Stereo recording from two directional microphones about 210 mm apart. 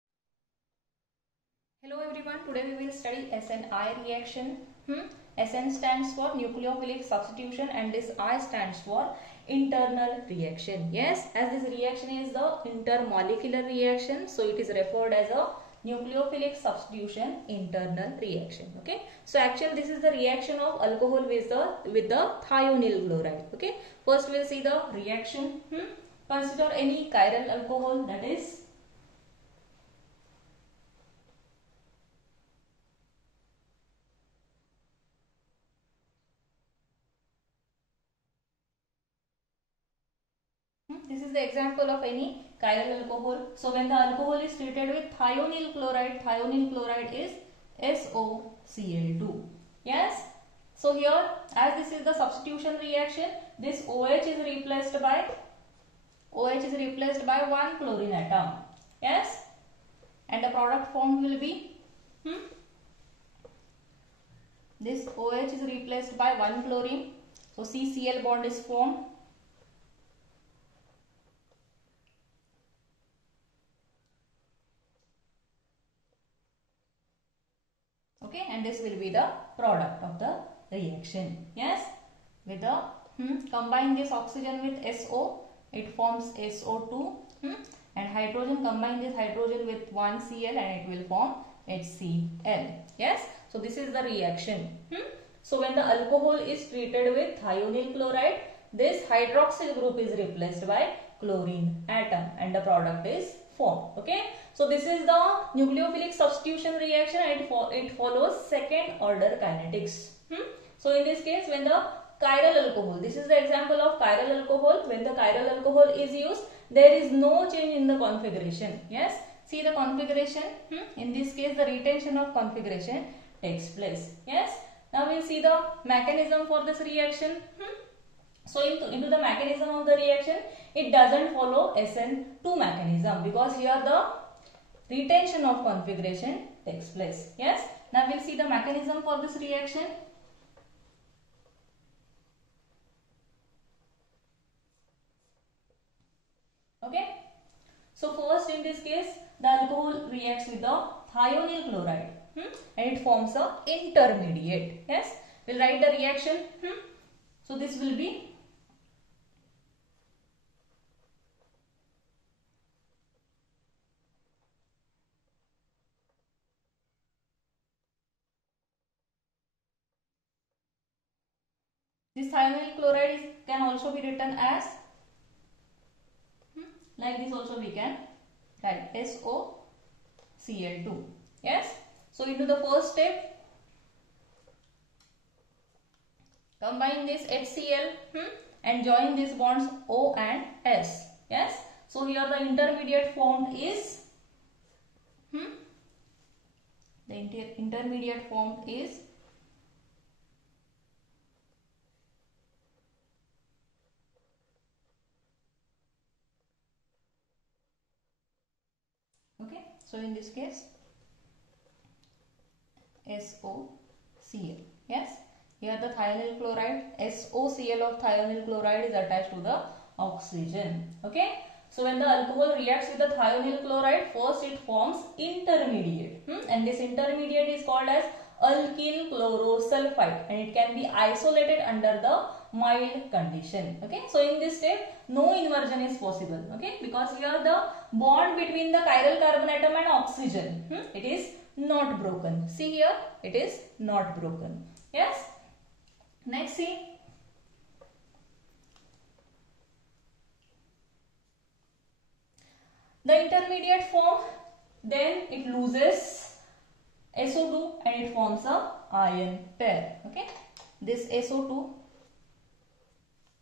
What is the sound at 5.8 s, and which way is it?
A woman's voice, 40° right (ahead or behind).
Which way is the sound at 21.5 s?
50° right (ahead or behind).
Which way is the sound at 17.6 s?
45° right (ahead or behind).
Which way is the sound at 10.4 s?
50° right (ahead or behind).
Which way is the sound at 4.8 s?
45° right (ahead or behind).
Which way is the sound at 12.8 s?
50° right (ahead or behind).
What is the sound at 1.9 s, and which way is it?
A woman's voice, 45° right (ahead or behind).